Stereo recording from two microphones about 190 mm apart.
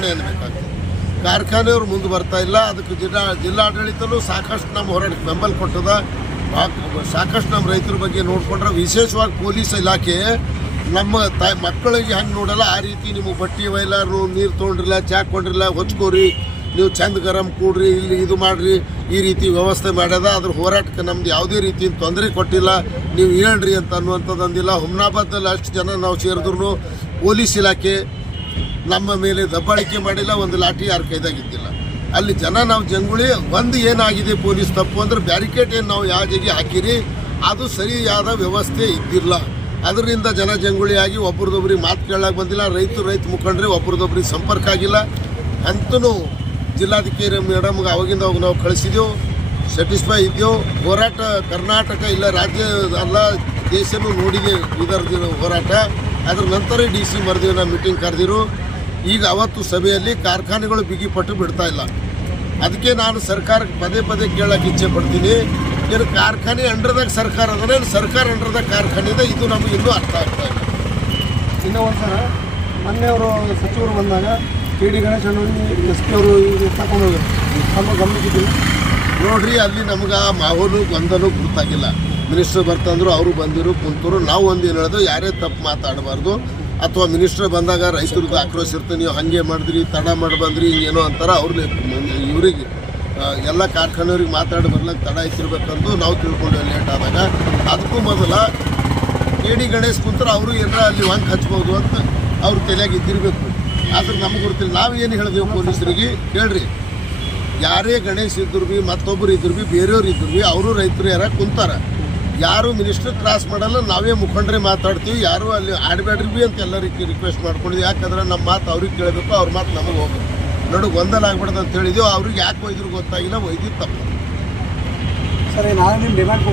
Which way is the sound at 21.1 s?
25° left (ahead or behind).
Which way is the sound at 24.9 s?
25° left (ahead or behind).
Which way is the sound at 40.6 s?
25° left (ahead or behind).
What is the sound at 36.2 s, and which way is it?
Speech, 25° left (ahead or behind).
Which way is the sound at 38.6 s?
25° left (ahead or behind).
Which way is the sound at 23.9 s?
5° left (ahead or behind).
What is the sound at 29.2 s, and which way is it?
Speech, centre (ahead or behind).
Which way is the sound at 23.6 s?
25° left (ahead or behind).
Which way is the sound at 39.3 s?
Centre (ahead or behind).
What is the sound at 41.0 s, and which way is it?
Speech, centre (ahead or behind).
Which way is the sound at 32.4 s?
Centre (ahead or behind).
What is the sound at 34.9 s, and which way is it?
Speech, centre (ahead or behind).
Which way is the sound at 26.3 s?
5° left (ahead or behind).